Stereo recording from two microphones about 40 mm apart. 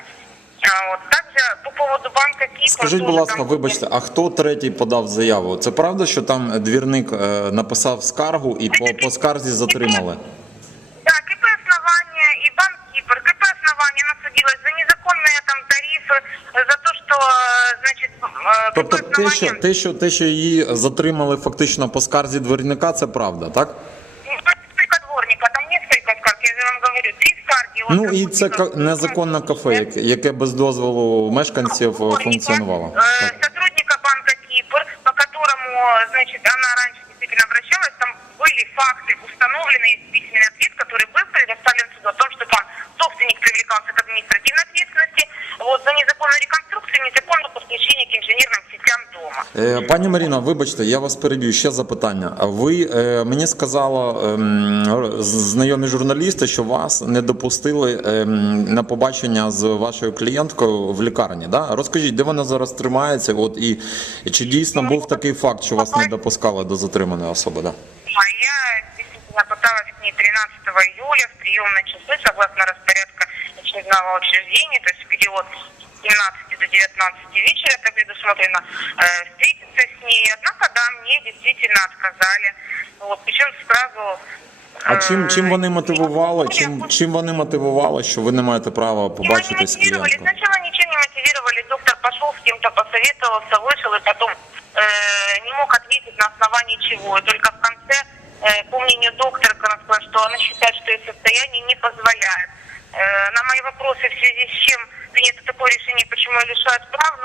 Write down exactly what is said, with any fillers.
От, також по поводу банка Кіпр... Скажіть, будь ласка, вибачте, а хто третій подав заяву? Це правда, що там двірник е, написав скаргу і по, по скарзі затримали? Так, КП «Основание» и банк Кипр. КП «Основание» насудилось за незаконные там тарифы, за то, що, значить, КП тобто те, що, те, що, те, що її затримали фактично по скарзі двірника, це правда, так? Ну і це незаконне кафе, яке без дозволу мешканців функціонувало. Сотрудника банка Кипр, по которому, значит, она раньше действительно обращалась, там были факты установлены, письменный ответ, который был предоставлен суду о том, что там собственник привлекался к административной ответственности вот, за незаконную реконструкцию и незаконное подключение к инженерным сетям дома. Е, пані Маріна, вибачте, я вас переб'ю, ще запитання. Ви, е, мені сказала е, знайомі журналісти, що вас не допустили е, на побачення з вашою клієнткою в лікарні, да? Розкажіть, де вона зараз тримається, от, і, і чи дійсно був такий факт, що вас не допускали до затриманої особи, да? Я действительно пыталась к ней тринадцатого июля в приемные часы, согласно распорядка очередного учреждения, то есть в период с семнадцати до девятнадцати вечера это предусмотрено, э, встретиться с ней. Однако, да, мне действительно отказали. Вот, причем сразу... Э, а чим, чим вони мотивували, чим, чим вони мотивували, що ви не маєте права побачитись з клієнткою? Сначала ничем не мотивировали, доктор пошел с кем-то посоветовался, вышел и потом э, не мог ответить на основании чего. И только в конце, э, по мнению доктора, она сказала, что она считает, что ее состояние не позволяет. Э, на мои вопросы в связи с чем принято такое решение, почему я лишаюсь прав,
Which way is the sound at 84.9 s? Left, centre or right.
Right.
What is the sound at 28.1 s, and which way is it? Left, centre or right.
A man's voice, right.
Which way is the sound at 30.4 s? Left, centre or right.
Right.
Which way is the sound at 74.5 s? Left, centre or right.
Centre.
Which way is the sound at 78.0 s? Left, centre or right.
Centre.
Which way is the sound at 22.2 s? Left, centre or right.
Right.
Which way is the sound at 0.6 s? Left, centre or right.
Centre.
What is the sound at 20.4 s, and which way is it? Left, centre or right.
A man's voice, right.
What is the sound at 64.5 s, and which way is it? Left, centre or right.
A man's voice, right.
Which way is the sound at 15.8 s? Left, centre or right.
Centre.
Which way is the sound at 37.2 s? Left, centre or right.
Centre.